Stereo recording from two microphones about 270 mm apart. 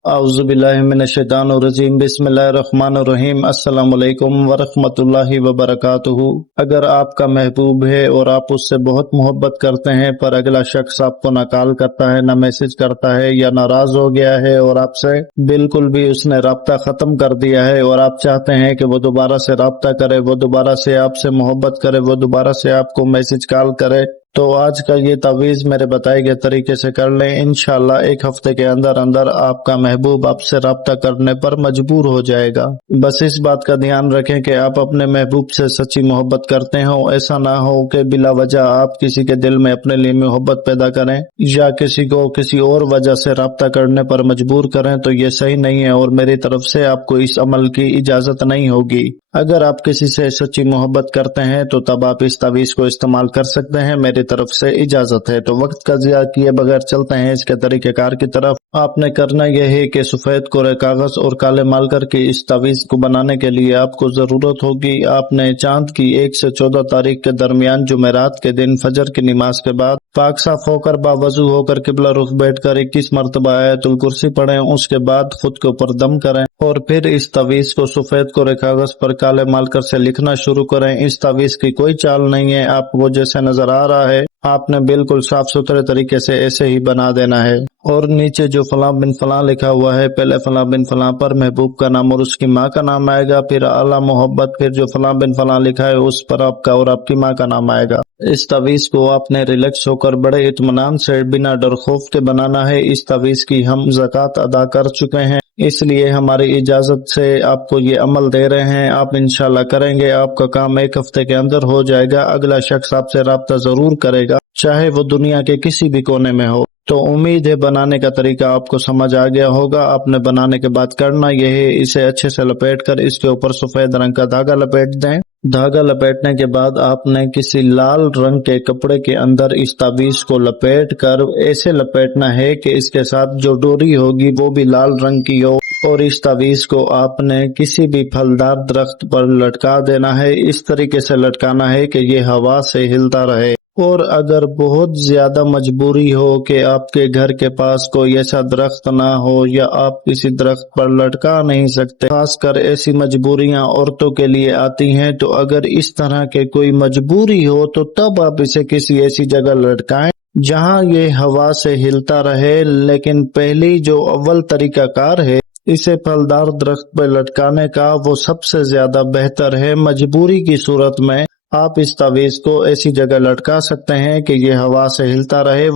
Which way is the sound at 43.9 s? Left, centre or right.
Left.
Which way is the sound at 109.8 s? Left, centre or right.
Left.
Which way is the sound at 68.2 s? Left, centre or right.
Left.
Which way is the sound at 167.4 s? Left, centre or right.
Left.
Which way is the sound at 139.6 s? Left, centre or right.
Left.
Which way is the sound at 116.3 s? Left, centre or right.
Left.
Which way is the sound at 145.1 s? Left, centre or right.
Left.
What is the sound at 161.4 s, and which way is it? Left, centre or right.
A man's voice, left.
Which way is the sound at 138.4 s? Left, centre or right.
Left.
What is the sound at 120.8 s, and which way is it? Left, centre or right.
Speech, left.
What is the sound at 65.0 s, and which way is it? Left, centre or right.
Speech, left.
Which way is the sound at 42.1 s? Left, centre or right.
Left.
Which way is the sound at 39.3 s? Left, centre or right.
Left.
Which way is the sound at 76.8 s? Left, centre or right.
Left.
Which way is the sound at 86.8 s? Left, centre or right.
Left.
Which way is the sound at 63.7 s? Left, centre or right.
Left.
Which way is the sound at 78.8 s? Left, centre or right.
Left.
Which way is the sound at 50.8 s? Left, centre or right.
Left.